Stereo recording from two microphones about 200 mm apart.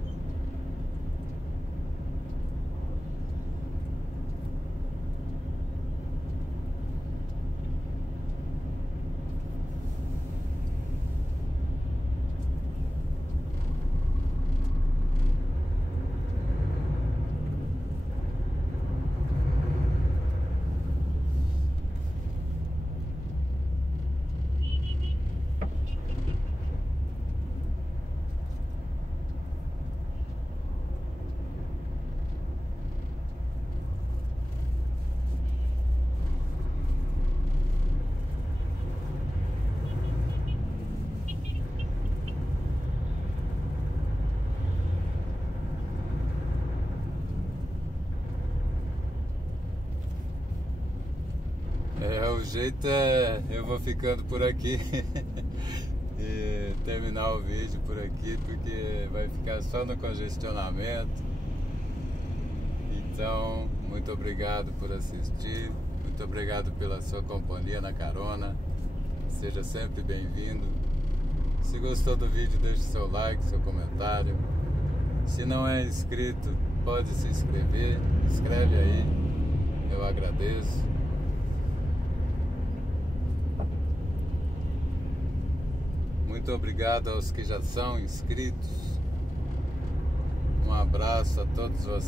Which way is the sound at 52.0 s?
15° right (ahead or behind).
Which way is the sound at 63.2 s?
20° right (ahead or behind).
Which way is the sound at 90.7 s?
20° right (ahead or behind).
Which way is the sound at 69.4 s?
20° right (ahead or behind).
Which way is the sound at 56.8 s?
20° right (ahead or behind).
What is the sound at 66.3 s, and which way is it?
Speech, 20° right (ahead or behind).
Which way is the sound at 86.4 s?
15° right (ahead or behind).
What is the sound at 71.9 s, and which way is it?
Speech, 20° right (ahead or behind).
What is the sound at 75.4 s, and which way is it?
Speech, 20° right (ahead or behind).